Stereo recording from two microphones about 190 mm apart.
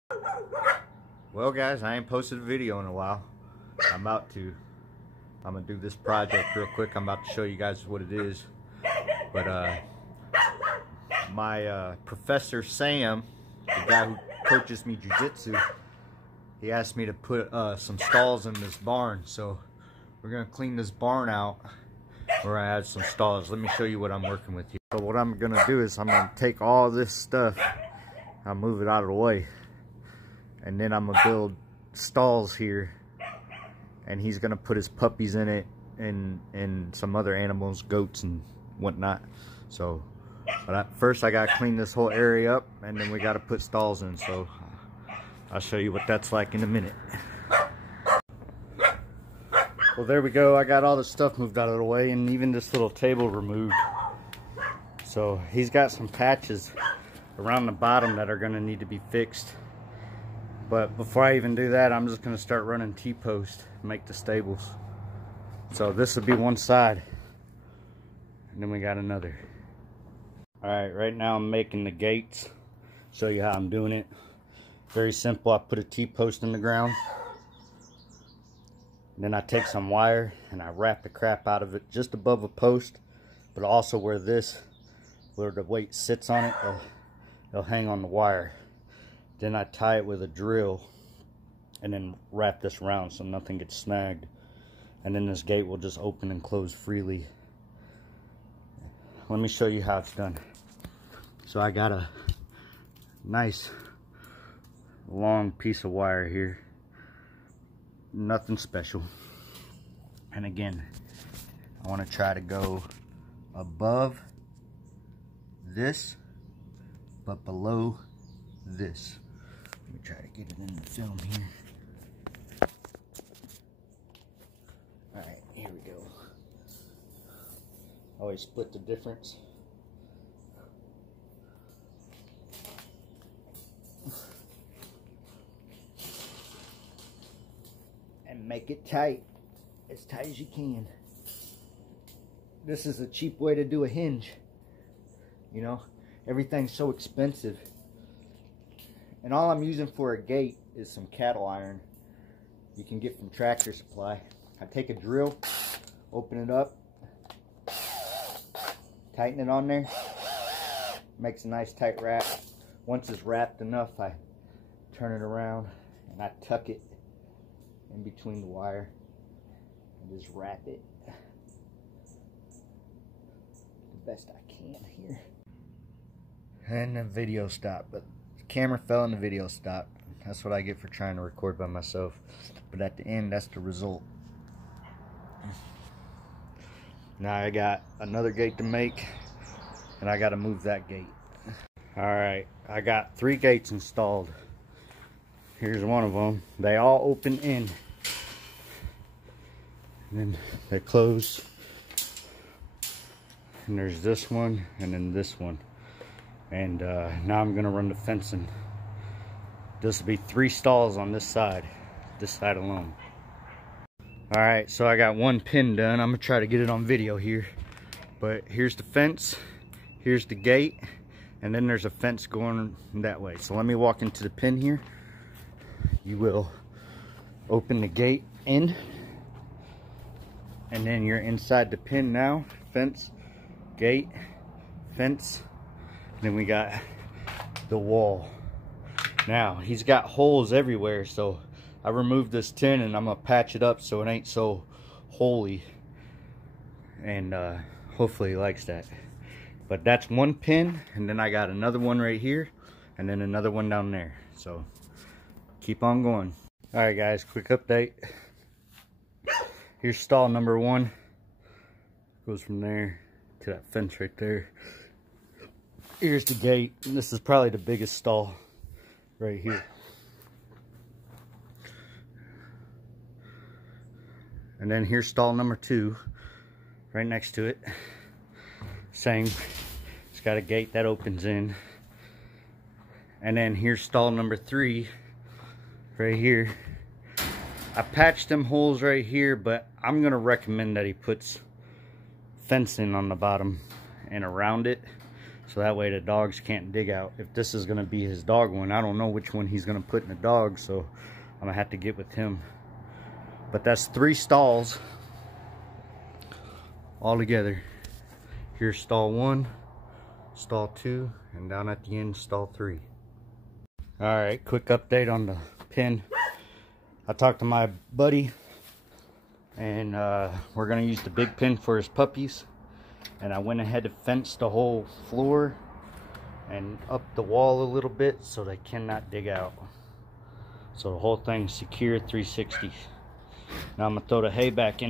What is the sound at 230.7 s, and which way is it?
Speech, 10° right (ahead or behind).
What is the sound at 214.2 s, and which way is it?
Speech, 10° right (ahead or behind).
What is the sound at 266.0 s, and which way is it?
Speech, 15° right (ahead or behind).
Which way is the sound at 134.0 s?
Centre (ahead or behind).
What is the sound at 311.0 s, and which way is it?
Speech, 10° right (ahead or behind).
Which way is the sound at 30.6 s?
15° right (ahead or behind).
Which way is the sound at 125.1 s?
25° right (ahead or behind).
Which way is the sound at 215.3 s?
Centre (ahead or behind).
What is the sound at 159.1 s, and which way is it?
Speech, 10° right (ahead or behind).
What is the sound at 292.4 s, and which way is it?
Speech, 10° right (ahead or behind).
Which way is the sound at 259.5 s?
15° right (ahead or behind).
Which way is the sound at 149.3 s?
10° right (ahead or behind).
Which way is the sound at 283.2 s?
10° right (ahead or behind).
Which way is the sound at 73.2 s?
25° right (ahead or behind).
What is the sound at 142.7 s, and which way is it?
A man's voice, 10° right (ahead or behind).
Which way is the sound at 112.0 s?
20° right (ahead or behind).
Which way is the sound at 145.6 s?
Centre (ahead or behind).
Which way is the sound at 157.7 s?
15° right (ahead or behind).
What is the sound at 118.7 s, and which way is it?
Speech, centre (ahead or behind).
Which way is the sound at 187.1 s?
5° right (ahead or behind).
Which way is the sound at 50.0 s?
10° right (ahead or behind).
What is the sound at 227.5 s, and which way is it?
Speech, 20° right (ahead or behind).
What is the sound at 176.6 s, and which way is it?
Speech, 10° right (ahead or behind).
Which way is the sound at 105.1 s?
10° left (ahead or behind).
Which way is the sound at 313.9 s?
5° right (ahead or behind).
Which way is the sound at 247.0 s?
10° right (ahead or behind).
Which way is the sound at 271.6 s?
15° right (ahead or behind).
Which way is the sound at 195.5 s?
10° right (ahead or behind).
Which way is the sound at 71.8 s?
10° right (ahead or behind).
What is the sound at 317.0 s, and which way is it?
Speech, 20° right (ahead or behind).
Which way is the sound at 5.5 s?
15° right (ahead or behind).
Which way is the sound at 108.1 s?
15° left (ahead or behind).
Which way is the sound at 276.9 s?
10° right (ahead or behind).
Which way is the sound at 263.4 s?
10° right (ahead or behind).